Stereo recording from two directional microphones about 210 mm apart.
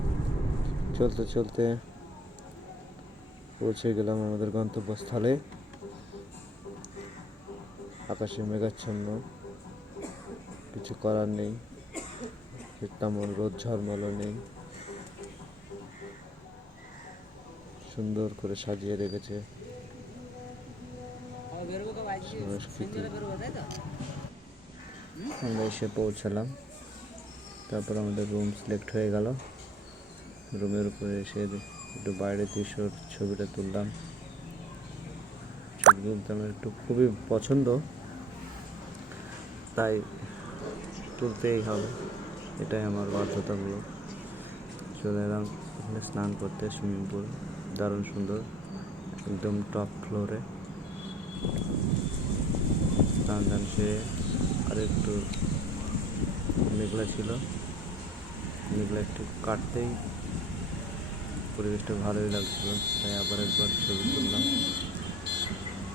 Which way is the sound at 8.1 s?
25° right (ahead or behind).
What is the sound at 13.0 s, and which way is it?
Speech, 25° right (ahead or behind).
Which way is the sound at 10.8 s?
25° right (ahead or behind).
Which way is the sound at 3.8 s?
25° right (ahead or behind).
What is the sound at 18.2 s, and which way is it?
Speech, 20° right (ahead or behind).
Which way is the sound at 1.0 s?
20° right (ahead or behind).